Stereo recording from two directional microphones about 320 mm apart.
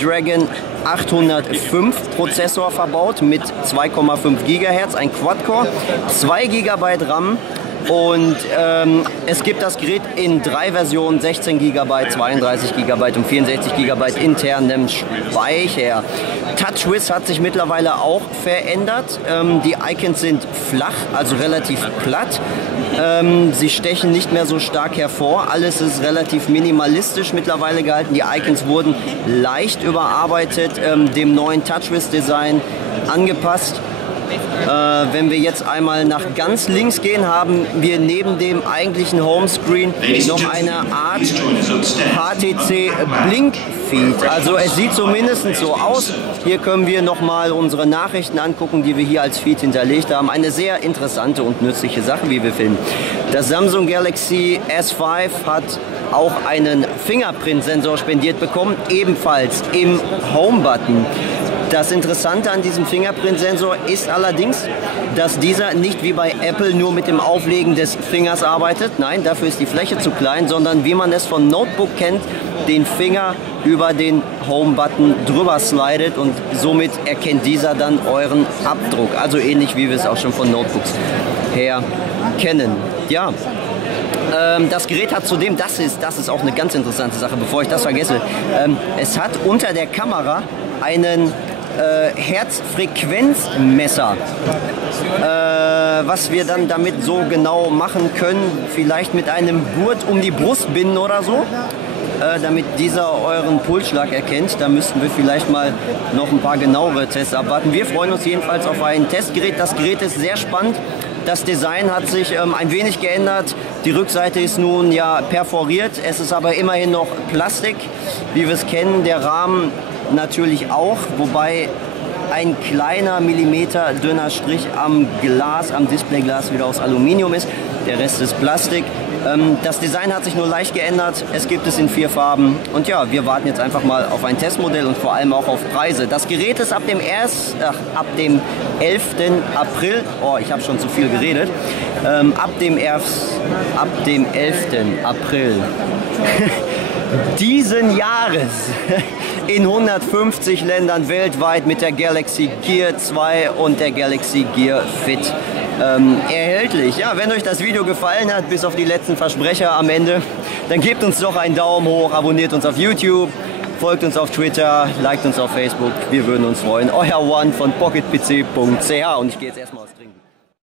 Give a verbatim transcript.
Dragon achthundertfünf Prozessor verbaut mit zwei Komma fünf Gigahertz, ein Quad-Core, zwei Gigabyte RAM und ähm, es gibt das Gerät in drei Versionen, sechzehn Gigabyte, zweiunddreißig Gigabyte und vierundsechzig Gigabyte internem Speicher. TouchWiz hat sich mittlerweile auch verändert. Ähm, die Icons sind flach, also relativ platt. Ähm, sie stechen nicht mehr so stark hervor. Alles ist relativ minimalistisch mittlerweile gehalten. Die Icons wurden leicht überarbeitet, ähm, dem neuen TouchWiz-Design angepasst. Äh, wenn wir jetzt einmal nach ganz links gehen, haben wir neben dem eigentlichen Homescreen noch eine Art H T C Blinkfeed. Also es sieht zumindest so aus. Hier können wir nochmal unsere Nachrichten angucken, die wir hier als Feed hinterlegt haben. Eine sehr interessante und nützliche Sache, wie wir finden. Das Samsung Galaxy S fünf hat auch einen Fingerprint-Sensor spendiert bekommen, ebenfalls im Home-Button. Das Interessante an diesem Fingerprint-Sensor ist allerdings, dass dieser nicht wie bei Apple nur mit dem Auflegen des Fingers arbeitet. Nein, dafür ist die Fläche zu klein, sondern wie man es von Notebook kennt, den Finger über den Home-Button drüber slidet und somit erkennt dieser dann euren Abdruck. Also ähnlich wie wir es auch schon von Notebooks her kennen. Ja. Das Gerät hat zudem, das ist, das ist auch eine ganz interessante Sache, bevor ich das vergesse, es hat unter der Kamera einen äh, Herzfrequenzmesser. Äh, was wir dann damit so genau machen können, vielleicht mit einem Gurt um die Brust binden oder so, äh, damit dieser euren Pulsschlag erkennt. Da müssten wir vielleicht mal noch ein paar genauere Tests abwarten. Wir freuen uns jedenfalls auf ein Testgerät. Das Gerät ist sehr spannend. Das Design hat sich ähm, ein wenig geändert. Die Rückseite ist nun ja perforiert. Es ist aber immerhin noch Plastik, wie wir es kennen. Der Rahmen natürlich auch, wobei ein kleiner Millimeter dünner Strich am Glas, am Displayglas wieder aus Aluminium ist. Der Rest ist Plastik. Ähm, das Design hat sich nur leicht geändert. Es gibt es in vier Farben. Und ja, wir warten jetzt einfach mal auf ein Testmodell und vor allem auch auf Preise. Das Gerät ist ab dem, ersten, ach, ab dem elften April, oh, ich habe schon zu viel geredet, ähm, ab dem, ab dem elften April diesen Jahres in hundertfünfzig Ländern weltweit mit der Galaxy Gear zwei und der Galaxy Gear Fit ähm, erhältlich. Ja, wenn euch das Video gefallen hat, bis auf die letzten Versprecher am Ende, dann gebt uns doch einen Daumen hoch, abonniert uns auf YouTube, folgt uns auf Twitter, liked uns auf Facebook. Wir würden uns freuen. Euer One von pocket p c punkt c h und ich gehe jetzt erstmal aus Trinken.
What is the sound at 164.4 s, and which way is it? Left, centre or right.
Speech, centre.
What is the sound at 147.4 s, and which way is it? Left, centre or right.
Speech, centre.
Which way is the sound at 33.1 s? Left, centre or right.
Centre.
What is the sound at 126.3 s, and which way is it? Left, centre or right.
Speech, centre.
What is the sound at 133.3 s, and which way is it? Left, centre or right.
Speech, centre.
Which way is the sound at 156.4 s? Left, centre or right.
Centre.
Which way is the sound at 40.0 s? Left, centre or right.
Centre.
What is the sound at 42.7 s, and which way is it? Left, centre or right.
Speech, centre.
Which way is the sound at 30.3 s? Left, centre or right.
Centre.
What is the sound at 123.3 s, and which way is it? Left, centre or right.
Speech, centre.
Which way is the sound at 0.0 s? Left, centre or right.
Centre.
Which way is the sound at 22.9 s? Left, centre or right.
Centre.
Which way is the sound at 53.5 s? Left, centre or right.
Centre.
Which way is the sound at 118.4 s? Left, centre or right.
Centre.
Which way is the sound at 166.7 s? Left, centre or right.
Centre.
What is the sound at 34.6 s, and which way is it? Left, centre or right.
A man's voice, centre.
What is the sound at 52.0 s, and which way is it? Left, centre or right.
Speech, centre.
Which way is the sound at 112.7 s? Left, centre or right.
Centre.